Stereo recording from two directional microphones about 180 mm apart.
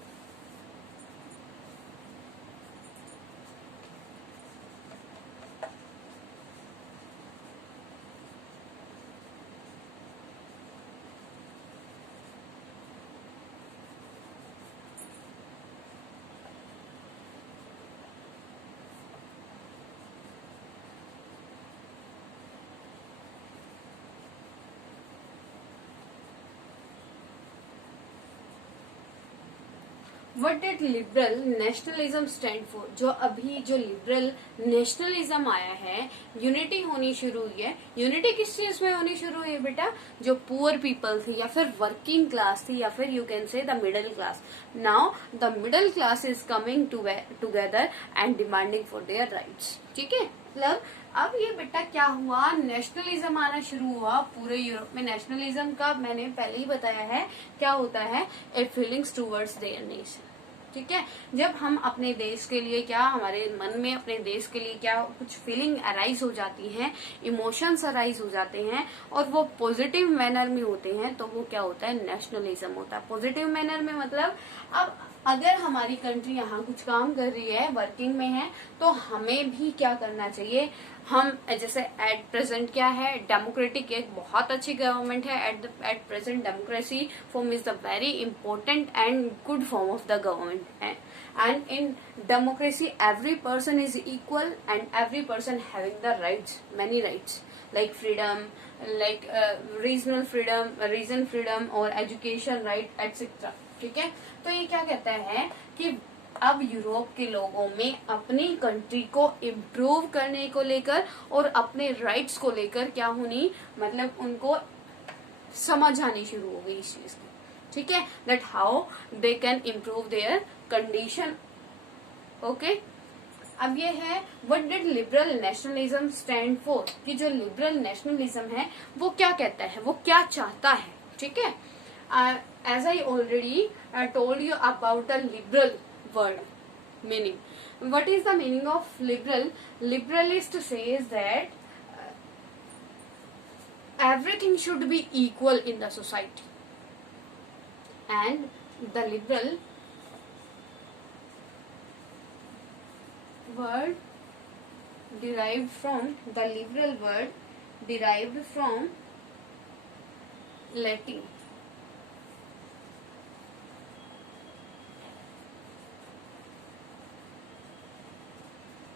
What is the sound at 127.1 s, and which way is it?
A woman's voice, 15° left (ahead or behind).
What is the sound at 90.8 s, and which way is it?
A woman's voice, 10° right (ahead or behind).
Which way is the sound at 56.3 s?
15° left (ahead or behind).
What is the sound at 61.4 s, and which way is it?
A woman's voice, 10° left (ahead or behind).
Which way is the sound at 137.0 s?
30° right (ahead or behind).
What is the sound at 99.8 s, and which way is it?
A woman's voice, 15° right (ahead or behind).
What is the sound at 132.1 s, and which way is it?
Speech, centre (ahead or behind).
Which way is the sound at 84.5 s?
Centre (ahead or behind).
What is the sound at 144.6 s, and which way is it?
A woman's voice, 20° left (ahead or behind).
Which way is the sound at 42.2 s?
15° right (ahead or behind).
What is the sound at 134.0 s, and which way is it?
A woman's voice, 15° right (ahead or behind).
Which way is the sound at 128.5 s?
Centre (ahead or behind).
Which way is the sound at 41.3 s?
25° right (ahead or behind).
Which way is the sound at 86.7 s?
10° right (ahead or behind).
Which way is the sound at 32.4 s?
25° left (ahead or behind).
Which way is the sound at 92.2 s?
15° right (ahead or behind).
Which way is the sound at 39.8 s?
10° left (ahead or behind).